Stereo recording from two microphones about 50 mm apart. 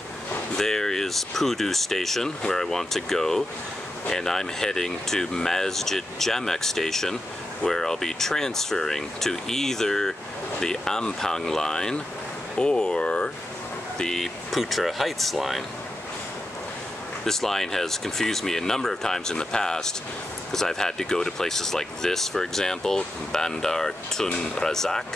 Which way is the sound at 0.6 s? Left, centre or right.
Centre.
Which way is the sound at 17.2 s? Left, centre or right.
Centre.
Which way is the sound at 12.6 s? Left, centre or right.
Centre.